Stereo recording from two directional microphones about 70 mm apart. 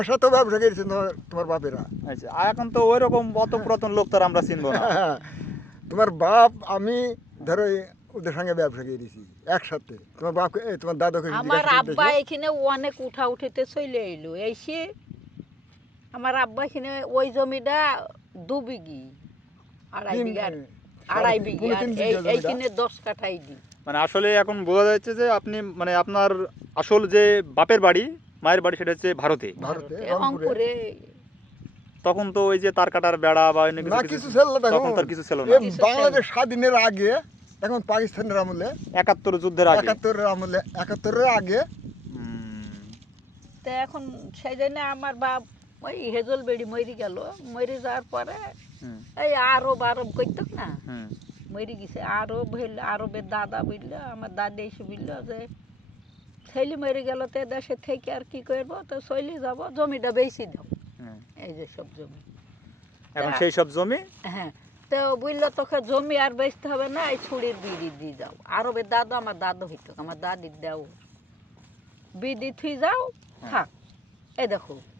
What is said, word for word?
সাথে ব্যবসা করেছে তোমার বাপেরা। আচ্ছা, এখন তো ওই রকম অত পুরাতন লোক তো আমরা চিনবো না। তোমার বাপ আমি ধরো ওদের সঙ্গে ব্যবসা করেছি একসাথে। তোমার বাপ তোমার দাদাকে আমার আব্বা এখানে অনেক উঠা উঠিতে চলে এলো এসে আমার আব্বা এখানে ওই জমিটা দু বিঘি আড়াই বিঘা আড়াই বিঘা এইখানে দশ কাঠাই দি। মানে আসলে এখন বোঝা যাচ্ছে যে আপনি মানে আপনার আসল যে বাপের বাড়ি মায়ের বাড়ি সেটা হচ্ছে ভারতে। ভারতে রংপুরে। তখন তো ওই যে তার কাটার বেড়া বা অন্য কিছু ছিল না, তখন তার কিছু ছিল না। বাংলাদেশ স্বাধীনের আগে, এখন পাকিস্তানের আমলে একাত্তর যুদ্ধের আগে, একাত্তরের আমলে একাত্তরের আগে। তো এখন সেই জন্য আমার বাপ ওই হেজল বেড়ি মরি গেল, মরে যাওয়ার পরে এই আরব আরব করতো না, মরি গেছে আরব হইল। আরবের দাদা বুঝলো, আমার দাদি এসে বুঝলো যে ছেলে মরে গেল তো দেশে থেকে আর কি করবো, তো চলে যাবো, জমিটা বেশি দাও, এই যে সব জমি। এখন সেই সব জমি হ্যাঁ তো বুঝলো তোকে জমি আর বেচতে হবে না, এই ছুরির বিড়ি দিয়ে যাও। আরবের দাদা আমার দাদু হইতো, আমার দাদির দেও বিড়ি থুই যাও থাক। এই দেখো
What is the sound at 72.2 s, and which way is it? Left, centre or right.
Speech, centre.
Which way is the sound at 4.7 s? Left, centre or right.
Left.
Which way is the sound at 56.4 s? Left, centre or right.
Centre.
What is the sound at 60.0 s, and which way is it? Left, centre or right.
Speech, left.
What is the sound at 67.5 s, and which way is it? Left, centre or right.
Speech, right.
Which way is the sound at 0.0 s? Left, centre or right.
Left.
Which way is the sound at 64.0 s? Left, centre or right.
Left.